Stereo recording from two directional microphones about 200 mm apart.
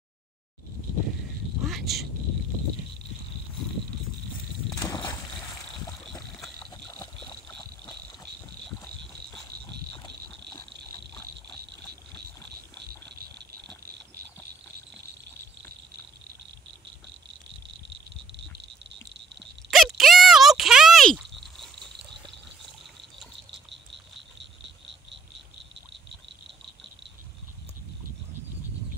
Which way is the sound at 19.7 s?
Centre (ahead or behind).